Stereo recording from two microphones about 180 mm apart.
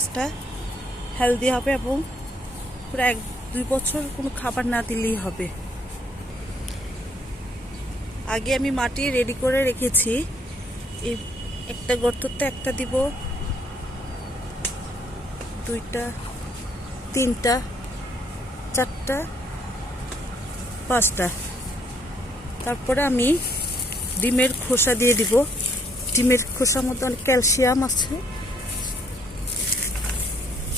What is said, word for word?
Healthy হবে এবং পুরো এক দুই বছর কোনো খাবার না দিলেই হবে। আগে আমি মাটি রেডি করে রেখেছি, এই একটা গর্ততে একটা দিব, দুইটা, তিনটা, চারটা, পাঁচটা। তারপরে আমি ডিমের খোসা দিয়ে দিব। ডিমের খোসার মধ্যে অনেক ক্যালসিয়াম আছে।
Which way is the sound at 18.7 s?
15° left (ahead or behind).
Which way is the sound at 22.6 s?
10° left (ahead or behind).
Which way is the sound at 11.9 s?
5° left (ahead or behind).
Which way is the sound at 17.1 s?
15° left (ahead or behind).